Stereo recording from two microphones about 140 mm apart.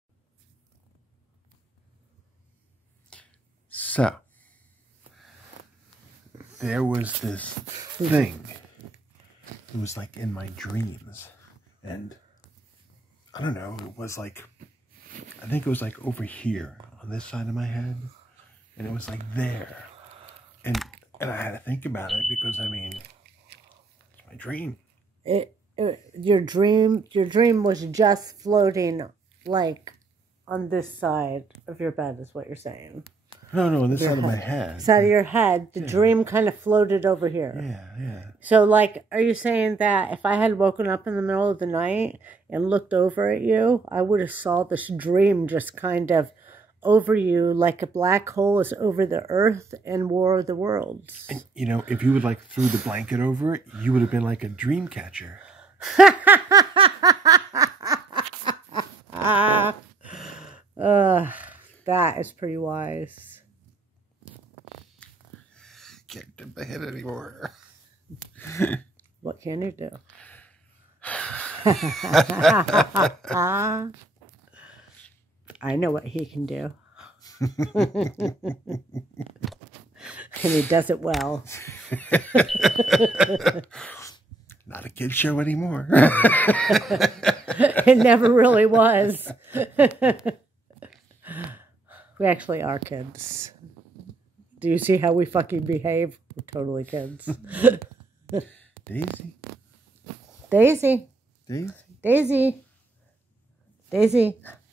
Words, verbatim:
So, there was this thing. It was like in my dreams. And I don't know, it was like, I think it was like over here on this side of my head. And it was like there. And and I had to think about it because, I mean, it's my dream. It, it your dream your dream was just floating like on this side of your bed is what you're saying. No, no, on this side of my head. Side of your head. The yeah. dream kind of floated over here. Yeah, yeah. So, like, are you saying that if I had woken up in the middle of the night and looked over at you, I would have saw this dream just kind of over you like a black hole is over the earth and War of the Worlds? And, you know, if you would, like, threw the blanket over it, you would have been like a dream catcher. uh, uh, that is pretty wise. Can't dip my head anymore. What can you do? I know what he can do. And he does it well. Not a kid show anymore. It never really was. We actually are kids. Do you see how we fucking behave? We're totally kids. Daisy. Daisy. Daisy. Daisy. Daisy.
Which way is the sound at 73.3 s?
20° right (ahead or behind).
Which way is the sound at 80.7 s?
15° right (ahead or behind).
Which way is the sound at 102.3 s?
10° right (ahead or behind).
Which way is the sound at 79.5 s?
5° right (ahead or behind).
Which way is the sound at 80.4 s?
15° left (ahead or behind).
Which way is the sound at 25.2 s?
45° right (ahead or behind).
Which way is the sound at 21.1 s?
15° left (ahead or behind).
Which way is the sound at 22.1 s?
Centre (ahead or behind).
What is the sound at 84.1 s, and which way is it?
Speech, 15° left (ahead or behind).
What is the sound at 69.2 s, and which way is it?
Speech, 25° right (ahead or behind).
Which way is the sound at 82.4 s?
Centre (ahead or behind).